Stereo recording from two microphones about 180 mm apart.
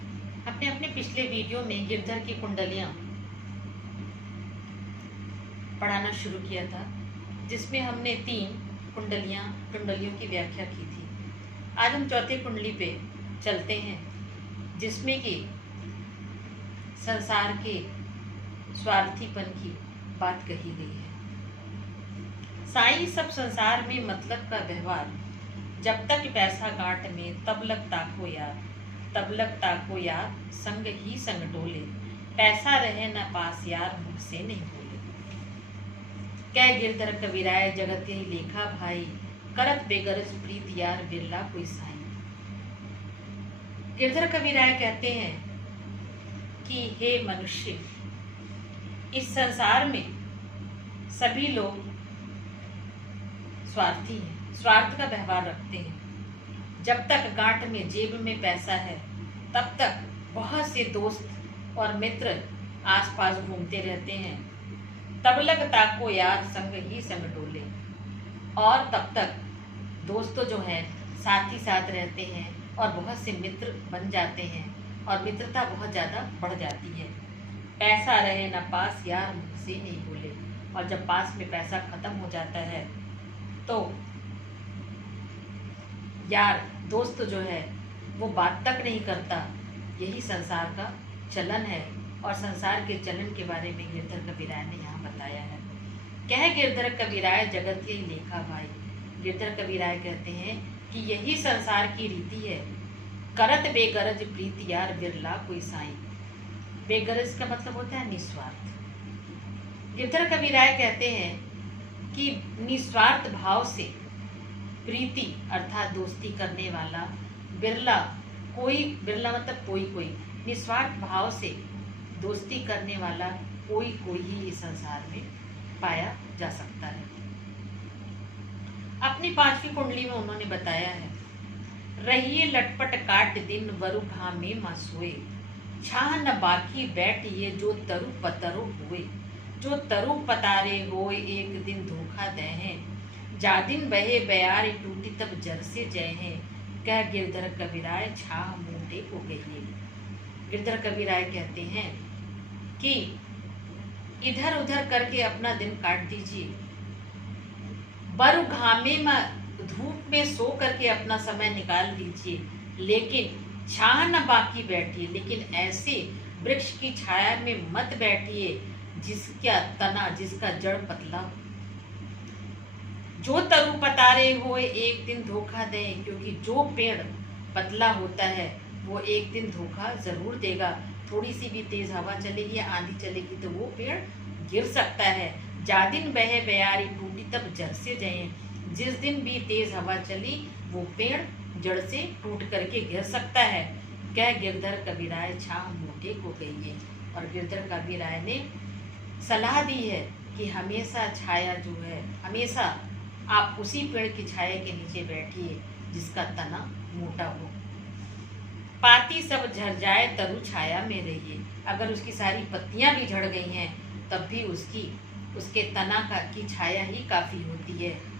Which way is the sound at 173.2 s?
10° left (ahead or behind).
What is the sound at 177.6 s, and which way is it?
A woman's voice, 15° left (ahead or behind).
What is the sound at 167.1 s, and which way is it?
A woman's voice, 15° left (ahead or behind).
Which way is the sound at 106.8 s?
10° left (ahead or behind).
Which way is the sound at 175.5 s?
10° left (ahead or behind).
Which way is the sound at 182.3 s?
15° left (ahead or behind).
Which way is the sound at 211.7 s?
15° left (ahead or behind).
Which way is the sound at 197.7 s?
15° left (ahead or behind).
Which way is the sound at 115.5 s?
10° left (ahead or behind).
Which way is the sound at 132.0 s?
10° left (ahead or behind).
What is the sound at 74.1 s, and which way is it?
A woman's voice, 10° left (ahead or behind).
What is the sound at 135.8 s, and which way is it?
A woman's voice, 10° left (ahead or behind).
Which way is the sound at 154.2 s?
15° left (ahead or behind).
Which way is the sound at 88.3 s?
10° left (ahead or behind).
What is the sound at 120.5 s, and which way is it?
A woman's voice, 10° left (ahead or behind).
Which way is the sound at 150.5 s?
15° left (ahead or behind).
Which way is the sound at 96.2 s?
10° left (ahead or behind).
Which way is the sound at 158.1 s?
15° left (ahead or behind).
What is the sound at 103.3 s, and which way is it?
A woman's voice, 10° left (ahead or behind).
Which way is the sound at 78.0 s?
10° left (ahead or behind).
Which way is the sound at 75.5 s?
10° left (ahead or behind).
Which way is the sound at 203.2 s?
10° left (ahead or behind).